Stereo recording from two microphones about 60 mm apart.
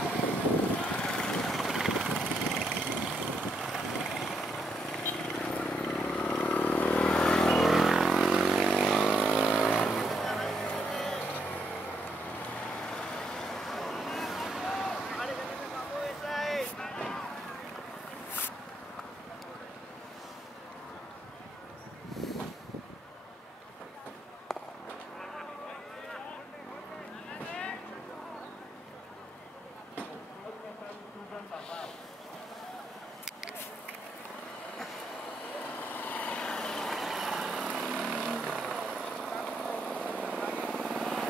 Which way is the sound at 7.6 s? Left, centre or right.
Centre.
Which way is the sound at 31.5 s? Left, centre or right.
Centre.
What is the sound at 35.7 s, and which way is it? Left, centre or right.
Vehicle, left.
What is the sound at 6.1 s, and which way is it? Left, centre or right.
Vehicle, left.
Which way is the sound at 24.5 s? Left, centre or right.
Centre.